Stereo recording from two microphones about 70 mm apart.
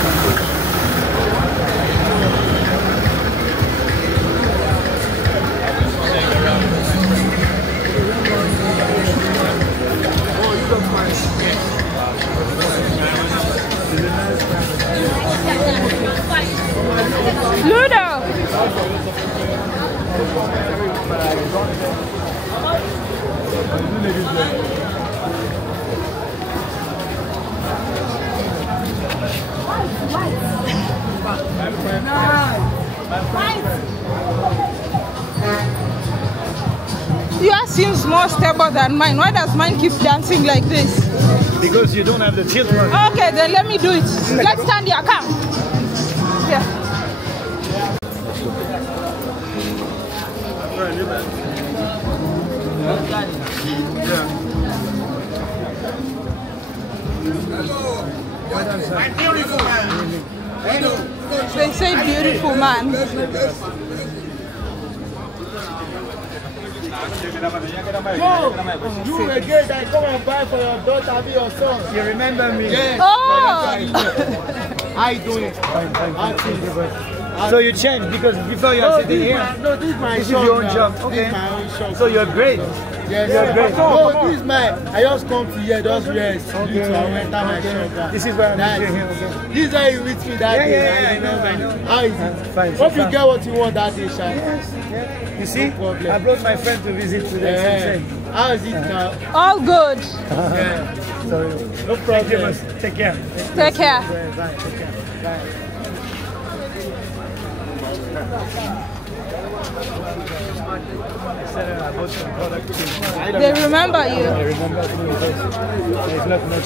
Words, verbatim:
Ludo! Yours seems more stable than mine. Why does mine keep dancing like this? Because you don't have the tilt. Okay, then let me do it. Let's stand here. Come. Yeah. My beautiful man. They say beautiful man. Joe, you again, I come and buy for your daughter, be your son. You remember me? Yes. Oh! I do it. Fine, fine, fine. So you changed because before you are no, sitting here. My, no, this is my This shop is your own now. job. Okay. This is my own shop. So you're great. Yes, you're great. No, this is my. I just come to here, just rest. Okay. So I went down my okay. shop. This is where I'm here. Okay. This is why you with me that yeah, day. Yeah, yeah, I know. I know. How is it? Fine. Hope you get what you want that day, Shai. Yes. Yeah. You see, no I brought my friend to visit today. Yeah. How is it now? All good. Yeah. Sorry. No problem. Take care. Take care. Bye. Take care. Bye. They remember you. They remember you. There's not much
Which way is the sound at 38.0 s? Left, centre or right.
Centre.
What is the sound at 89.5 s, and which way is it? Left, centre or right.
Speech, centre.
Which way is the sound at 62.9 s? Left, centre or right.
Right.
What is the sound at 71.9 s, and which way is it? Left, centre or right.
Speech, right.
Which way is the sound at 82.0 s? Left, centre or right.
Right.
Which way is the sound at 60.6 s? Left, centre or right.
Right.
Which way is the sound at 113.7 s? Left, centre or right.
Centre.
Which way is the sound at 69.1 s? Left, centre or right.
Right.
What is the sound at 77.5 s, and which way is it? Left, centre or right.
Speech, right.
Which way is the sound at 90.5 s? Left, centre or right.
Right.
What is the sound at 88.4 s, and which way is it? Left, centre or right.
Speech, right.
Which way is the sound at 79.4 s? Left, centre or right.
Centre.